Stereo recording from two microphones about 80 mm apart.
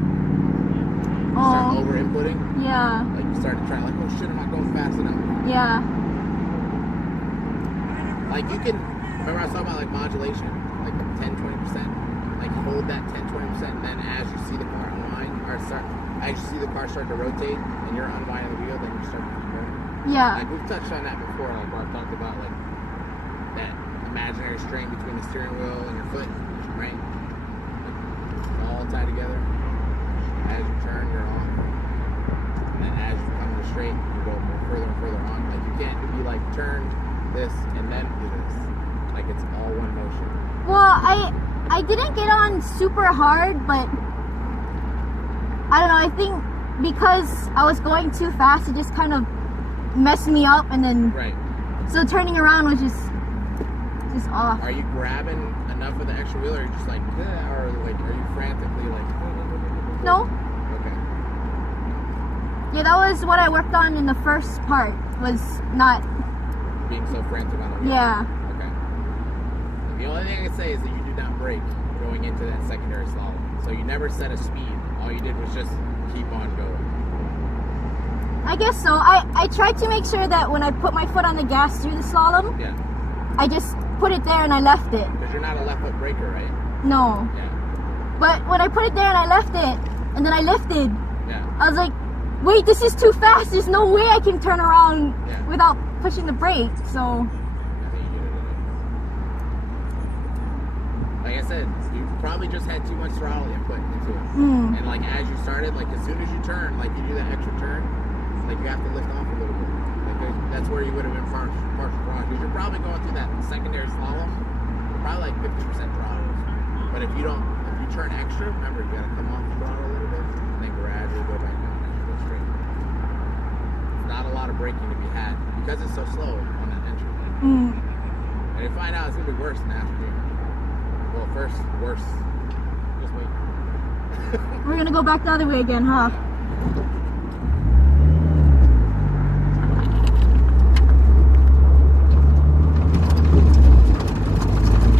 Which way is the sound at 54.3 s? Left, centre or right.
Left.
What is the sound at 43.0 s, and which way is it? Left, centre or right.
A woman's voice, left.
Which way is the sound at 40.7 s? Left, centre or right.
Left.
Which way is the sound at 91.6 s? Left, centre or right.
Left.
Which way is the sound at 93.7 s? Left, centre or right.
Left.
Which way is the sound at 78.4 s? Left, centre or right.
Left.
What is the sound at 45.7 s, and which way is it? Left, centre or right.
Speech, left.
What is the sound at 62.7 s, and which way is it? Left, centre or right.
A woman's voice, left.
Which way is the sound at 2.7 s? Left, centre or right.
Left.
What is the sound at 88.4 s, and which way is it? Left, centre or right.
Speech, left.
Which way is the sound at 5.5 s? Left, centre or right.
Left.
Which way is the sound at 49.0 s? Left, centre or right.
Left.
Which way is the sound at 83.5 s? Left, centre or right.
Left.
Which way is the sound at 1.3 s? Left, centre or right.
Left.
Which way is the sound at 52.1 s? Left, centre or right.
Left.